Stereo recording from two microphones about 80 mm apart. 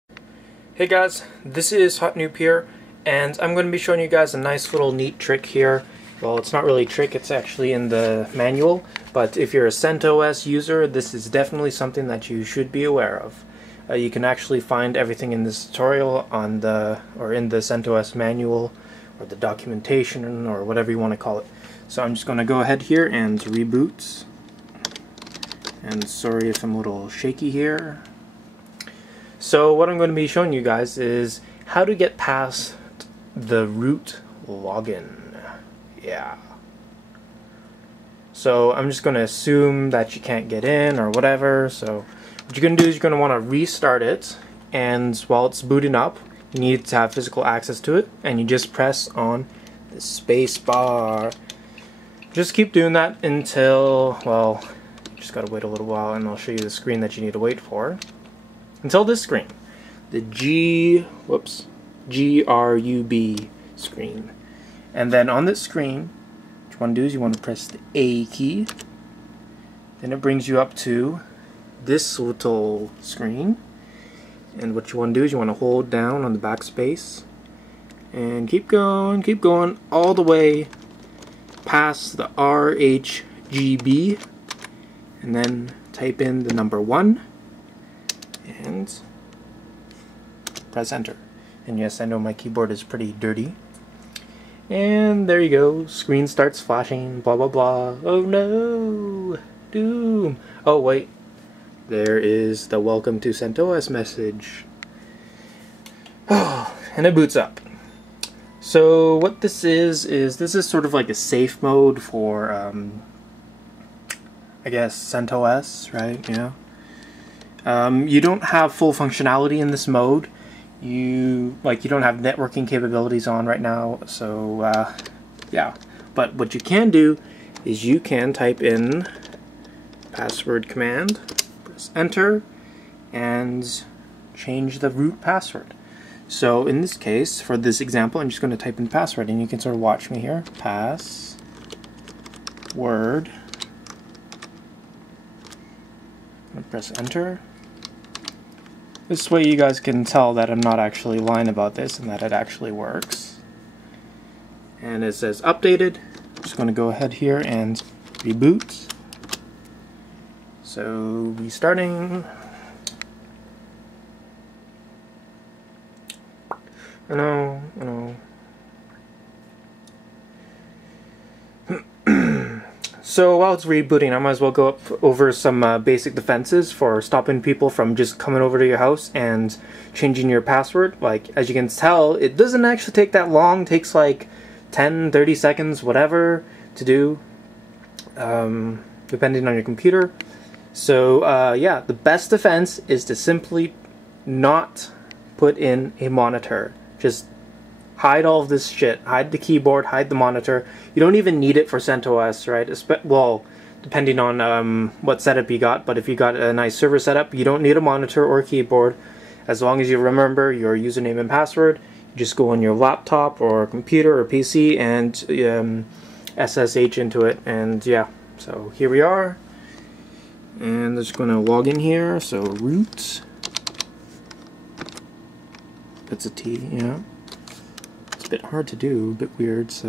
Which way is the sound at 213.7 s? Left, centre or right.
Centre.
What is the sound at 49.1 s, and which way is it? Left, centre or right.
Speech, centre.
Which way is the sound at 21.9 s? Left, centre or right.
Centre.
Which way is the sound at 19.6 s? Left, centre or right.
Centre.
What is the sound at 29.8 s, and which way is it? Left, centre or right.
Speech, centre.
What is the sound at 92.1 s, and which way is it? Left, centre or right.
Speech, centre.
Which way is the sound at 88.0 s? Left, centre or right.
Centre.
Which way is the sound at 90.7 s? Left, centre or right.
Centre.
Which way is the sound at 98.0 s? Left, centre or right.
Centre.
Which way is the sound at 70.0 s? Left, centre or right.
Centre.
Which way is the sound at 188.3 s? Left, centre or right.
Centre.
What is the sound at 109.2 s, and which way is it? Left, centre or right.
Speech, centre.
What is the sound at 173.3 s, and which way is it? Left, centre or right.
Speech, centre.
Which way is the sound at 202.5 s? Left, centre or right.
Centre.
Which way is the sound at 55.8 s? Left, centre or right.
Centre.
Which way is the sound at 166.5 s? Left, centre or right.
Right.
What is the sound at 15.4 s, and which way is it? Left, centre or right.
Speech, centre.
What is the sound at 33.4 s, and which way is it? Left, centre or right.
Speech, right.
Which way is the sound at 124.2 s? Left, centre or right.
Centre.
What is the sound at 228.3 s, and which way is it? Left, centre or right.
Speech, centre.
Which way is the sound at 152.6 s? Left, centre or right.
Right.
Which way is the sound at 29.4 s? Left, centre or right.
Centre.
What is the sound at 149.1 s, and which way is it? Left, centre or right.
Speech, centre.